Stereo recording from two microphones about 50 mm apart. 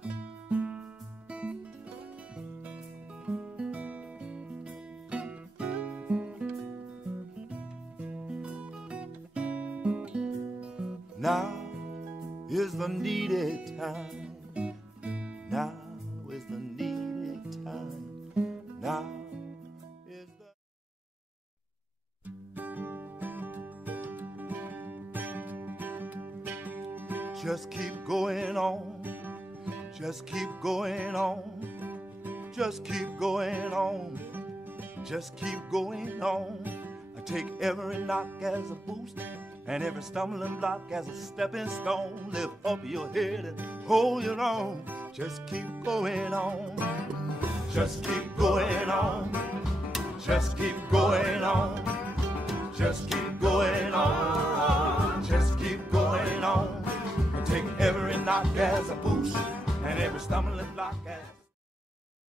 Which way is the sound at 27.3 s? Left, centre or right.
Centre.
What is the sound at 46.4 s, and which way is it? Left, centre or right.
Music, right.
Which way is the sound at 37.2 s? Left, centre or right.
Centre.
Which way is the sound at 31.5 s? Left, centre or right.
Right.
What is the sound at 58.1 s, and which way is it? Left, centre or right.
Music, right.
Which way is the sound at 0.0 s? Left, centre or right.
Right.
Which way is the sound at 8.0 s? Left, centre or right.
Right.